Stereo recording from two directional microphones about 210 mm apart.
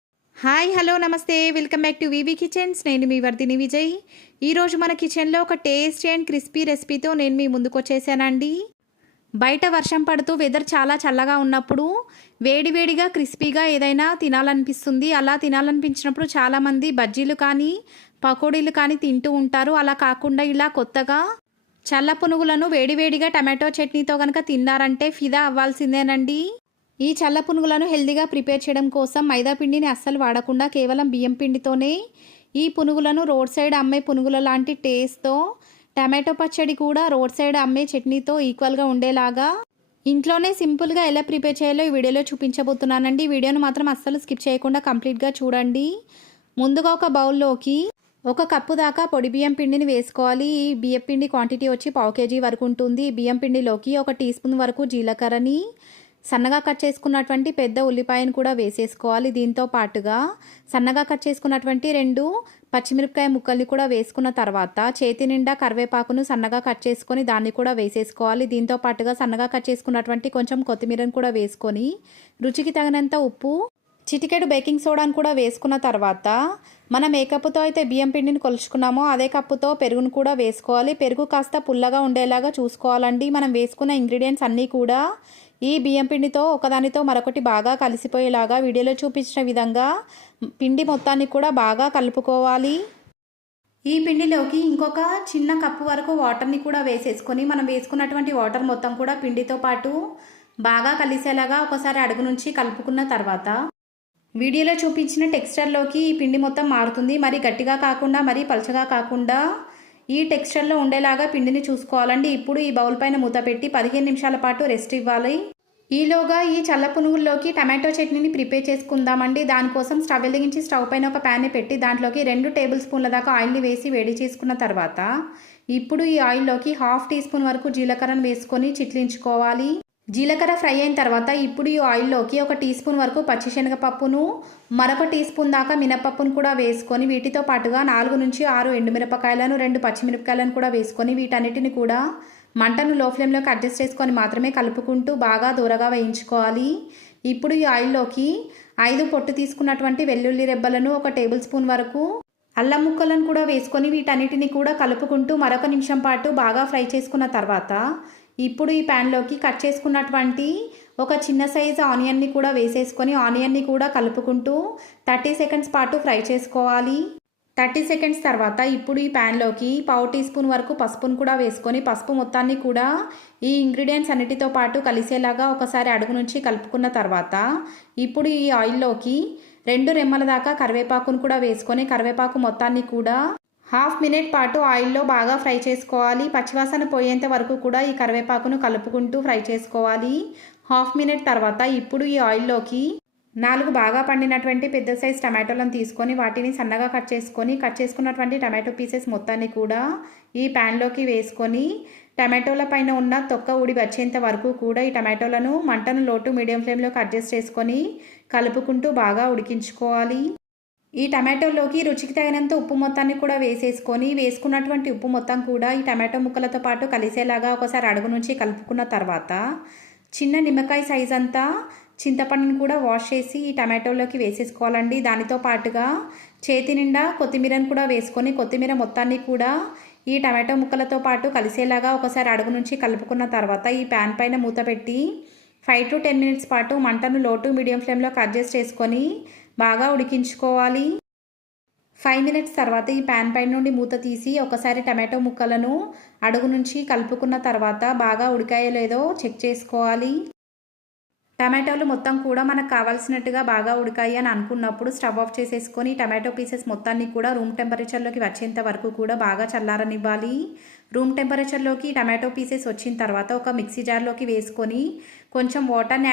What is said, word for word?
Hi hello నమస్తే welcome back to V V kitchens. నేను మీ వర్ధిని విజయ్. ఈరోజు మన కిచెన్లో ఒక టేస్టీ అండ్ క్రిస్పీ రెసిపీతో నేను మీ ముందుకు వచ్చేసానండి. బయట వర్షం పడుతూ వెదర్ చాలా చల్లగా ఉన్నప్పుడు వేడివేడిగా క్రిస్పీగా ఏదైనా తినాలనిపిస్తుంది. అలా తినాలనిపించినప్పుడు చాలామంది బజ్జీలు కానీ పకోడీలు కానీ తింటూ ఉంటారు. అలా కాకుండా ఇలా కొత్తగా చల్ల పునుగులను వేడివేడిగా టమాటో చట్నీతో కనుక తిన్నారంటే ఫిదా అవ్వాల్సిందేనండి. ఈ చల్ల పునుగులను హెల్దీగా ప్రిపేర్ చేయడం కోసం మైదా పిండిని అస్సలు వాడకుండా కేవలం బియ్యం పిండితోనే ఈ పునుగులను రోడ్ సైడ్ అమ్మే పునుగుల లాంటి టేస్ట్తో, టమాటో పచ్చడి కూడా రోడ్ సైడ్ అమ్మే చట్నీతో ఈక్వల్గా ఉండేలాగా ఇంట్లోనే సింపుల్గా ఎలా ప్రిపేర్ చేయాలో ఈ వీడియోలో చూపించబోతున్నానండి. వీడియోను మాత్రం అస్సలు స్కిప్ చేయకుండా కంప్లీట్గా చూడండి. ముందుగా ఒక బౌల్లోకి ఒక కప్పు దాకా పొడి బియ్యం పిండిని వేసుకోవాలి. ఈ బియ్యం పిండి క్వాంటిటీ వచ్చి పావు కేజీ వరకు ఉంటుంది. బియ్యం పిండిలోకి ఒక టీ స్పూన్ వరకు జీలకర్రని, సన్నగా కట్ చేసుకున్నటువంటి పెద్ద ఉల్లిపాయను కూడా వేసేసుకోవాలి. దీంతో పాటుగా సన్నగా కట్ చేసుకున్నటువంటి రెండు పచ్చిమిరపకాయ ముక్కల్ని కూడా వేసుకున్న తర్వాత చేతి నిండా కరివేపాకును సన్నగా కట్ చేసుకొని దాన్ని కూడా వేసేసుకోవాలి. దీంతో పాటుగా సన్నగా కట్ చేసుకున్నటువంటి కొంచెం కొత్తిమీరను కూడా వేసుకొని రుచికి తగినంత ఉప్పు, చిటికెడు బేకింగ్ సోడాను కూడా వేసుకున్న తర్వాత మనం ఏ కప్పుతో అయితే బియ్యం పిండిని కొలుచుకున్నామో అదే కప్పుతో పెరుగును కూడా వేసుకోవాలి. పెరుగు కాస్త పుల్లగా ఉండేలాగా చూసుకోవాలండి. మనం వేసుకున్న ఇంగ్రీడియంట్స్ అన్నీ కూడా ఈ బియ్యం పిండితో ఒకదానితో మరొకటి బాగా కలిసిపోయేలాగా వీడియోలో చూపించిన విధంగా పిండి మొత్తాన్ని కూడా బాగా కలుపుకోవాలి. ఈ పిండిలోకి ఇంకొక చిన్న కప్పు వరకు వాటర్ని కూడా వేసేసుకొని మనం వేసుకున్నటువంటి వాటర్ మొత్తం కూడా పిండితో పాటు బాగా కలిసేలాగా ఒకసారి అడుగు నుంచి కలుపుకున్న తర్వాత వీడియోలో చూపించిన టెక్స్చర్లోకి ఈ పిండి మొత్తం మారుతుంది. మరి గట్టిగా కాకుండా మరి పలచగా కాకుండా ఈ టెక్స్చర్లో ఉండేలాగా పిండిని చూసుకోవాలండి. ఇప్పుడు ఈ బౌల్ పైన మూత పెట్టి పదిహేను నిమిషాల పాటు రెస్ట్ ఇవ్వాలి. ఈలోగా ఈ చల్ల పునుగుల్లోకి టమాటో చట్నీని ప్రిపేర్ చేసుకుందామండి. దానికోసం స్టవ్ వెలిగించి స్టవ్ పైన ఒక ప్యాన్ని పెట్టి దాంట్లోకి రెండు టేబుల్ స్పూన్ల దాకా ఆయిల్ని వేసి వేడి చేసుకున్న తర్వాత ఇప్పుడు ఈ ఆయిల్లోకి హాఫ్ టీ స్పూన్ వరకు జీలకర్రను వేసుకొని చిట్లించుకోవాలి. జీలకర్ర ఫ్రై అయిన తర్వాత ఇప్పుడు ఈ ఆయిల్లోకి ఒక టీ స్పూన్ వరకు పచ్చిశనగపప్పును, మరొక టీ స్పూన్ దాకా మినపప్పును కూడా వేసుకొని వీటితో పాటుగా నాలుగు నుంచి ఆరు ఎండుమిరపకాయలను, రెండు పచ్చిమిరపకాయలను కూడా వేసుకొని వీటన్నిటిని కూడా మంటను లో ఫ్లేమ్లోకి అడ్జస్ట్ చేసుకొని మాత్రమే కలుపుకుంటూ బాగా దూరగా వేయించుకోవాలి. ఇప్పుడు ఈ ఆయిల్లోకి ఐదు పొట్టు తీసుకున్నటువంటి వెల్లుల్లి రెబ్బలను, ఒక టేబుల్ స్పూన్ వరకు అల్లం ముక్కలను కూడా వేసుకొని వీటన్నిటిని కూడా కలుపుకుంటూ మరొక నిమిషం పాటు బాగా ఫ్రై చేసుకున్న తర్వాత ఇప్పుడు ఈ ప్యాన్లోకి కట్ చేసుకున్నటువంటి ఒక చిన్న సైజు ఆనియన్ని కూడా వేసేసుకొని ఆనియన్ని కూడా కలుపుకుంటూ థర్టీ సెకండ్స్ పాటు ఫ్రై చేసుకోవాలి. థర్టీ సెకండ్స్ తర్వాత ఇప్పుడు ఈ ప్యాన్లోకి పావు టీ స్పూన్ వరకు పసుపును కూడా వేసుకొని పసుపు మొత్తాన్ని కూడా ఈ ఇంగ్రీడియంట్స్ అన్నిటితో పాటు కలిసేలాగా ఒకసారి అడుగు నుంచి కలుపుకున్న తర్వాత ఇప్పుడు ఈ ఆయిల్లోకి రెండు రెమ్మల దాకా కరివేపాకును కూడా వేసుకొని కరివేపాకు మొత్తాన్ని కూడా హాఫ్ మినిట్ పాటు ఆయిల్లో బాగా ఫ్రై చేసుకోవాలి. పచ్చివాసన పోయేంత వరకు కూడా ఈ కరివేపాకును కలుపుకుంటూ ఫ్రై చేసుకోవాలి. హాఫ్ మినిట్ తర్వాత ఇప్పుడు ఈ ఆయిల్లోకి నాలుగు బాగా పండినటువంటి పెద్ద సైజ్ టమాటోలను తీసుకొని వాటిని సన్నగా కట్ చేసుకొని కట్ చేసుకున్నటువంటి టమాటో పీసెస్ మొత్తాన్ని కూడా ఈ ప్యాన్లోకి వేసుకొని టమాటోల పైన ఉన్న తొక్క ఊడి వచ్చేంత వరకు కూడా ఈ టమాటోలను మంటను లో టు మీడియం ఫ్లేమ్లోకి అడ్జస్ట్ చేసుకొని కలుపుకుంటూ బాగా ఉడికించుకోవాలి. ఈ టమాటోలోకి రుచికి తగినంత ఉప్పు మొత్తాన్ని కూడా వేసేసుకొని వేసుకున్నటువంటి ఉప్పు మొత్తం కూడా ఈ టమాటో ముక్కలతో పాటు కలిసేలాగా ఒకసారి అడుగు నుంచి కలుపుకున్న తర్వాత చిన్న నిమ్మకాయ సైజ్ అంతా చింతపండుని కూడా వాష్ చేసి ఈ టమాటోలోకి వేసేసుకోవాలండి. దానితో పాటుగా చేతి నిండా కొత్తిమీరను కూడా వేసుకొని కొత్తిమీర మొత్తాన్ని కూడా ఈ టమాటో ముక్కలతో పాటు కలిసేలాగా ఒకసారి అడుగు నుంచి కలుపుకున్న తర్వాత ఈ ప్యాన్ పైన మూత పెట్టి ఫైవ్ టు టెన్ మినిట్స్ పాటు మంటను లో టు మీడియం ఫ్లేమ్లోకి అడ్జస్ట్ చేసుకొని బాగా ఉడికించుకోవాలి. ఫైవ్ మినిట్స్ తర్వాత ఈ ప్యాన్ పైన నుండి మూత తీసి ఒకసారి టమాటో ముక్కలను అడుగు నుంచి కలుపుకున్న తర్వాత బాగా ఉడికాయో లేదో చెక్ చేసుకోవాలి. టమాటోలు మొత్తం కూడా మనకు కావాల్సినట్టుగా బాగా ఉడికాయి అని అనుకున్నప్పుడు స్టవ్ ఆఫ్ చేసేసుకొని టమాటో పీసెస్ మొత్తాన్ని కూడా రూమ్ టెంపరేచర్లోకి వచ్చేంత వరకు కూడా బాగా చల్లారనివ్వాలి. రూమ్ టెంపరేచర్లోకి టమాటో పీసెస్ వచ్చిన తర్వాత ఒక మిక్సీ జార్లోకి వేసుకొని కొంచెం వాటర్ని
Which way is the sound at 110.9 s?
35° left (ahead or behind).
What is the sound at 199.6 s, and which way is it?
A woman's voice, 35° left (ahead or behind).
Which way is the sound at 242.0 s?
35° left (ahead or behind).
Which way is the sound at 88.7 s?
30° left (ahead or behind).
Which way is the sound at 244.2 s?
35° left (ahead or behind).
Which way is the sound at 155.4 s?
35° left (ahead or behind).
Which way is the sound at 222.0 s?
35° left (ahead or behind).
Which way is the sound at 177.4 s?
40° left (ahead or behind).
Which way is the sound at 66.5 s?
35° left (ahead or behind).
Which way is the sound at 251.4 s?
40° left (ahead or behind).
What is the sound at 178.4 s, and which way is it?
A woman's voice, 40° left (ahead or behind).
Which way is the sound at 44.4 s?
40° left (ahead or behind).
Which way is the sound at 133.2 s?
35° left (ahead or behind).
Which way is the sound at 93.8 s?
35° left (ahead or behind).